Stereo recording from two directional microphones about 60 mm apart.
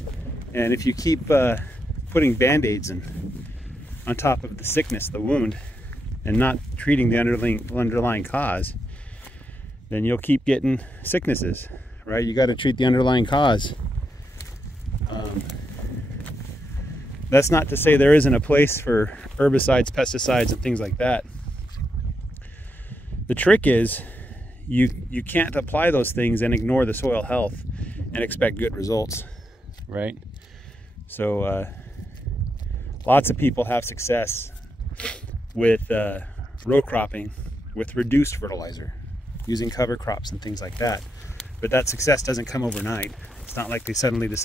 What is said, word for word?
And if you keep uh, putting band-aids in on top of the sickness, the wound, and not treating the underlying underlying cause, then you'll keep getting sicknesses, right? You got to treat the underlying cause. Um, that's not to say there isn't a place for herbicides, pesticides, and things like that. The trick is you you can't apply those things and ignore the soil health and expect good results, right? So uh, lots of people have success with uh, row cropping with reduced fertilizer, using cover crops and things like that. But that success doesn't come overnight. It's not like they suddenly decide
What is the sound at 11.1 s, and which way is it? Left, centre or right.
Speech, left.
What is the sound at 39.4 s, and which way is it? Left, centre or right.
Speech, left.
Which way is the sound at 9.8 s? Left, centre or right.
Left.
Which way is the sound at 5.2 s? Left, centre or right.
Left.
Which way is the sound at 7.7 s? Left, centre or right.
Left.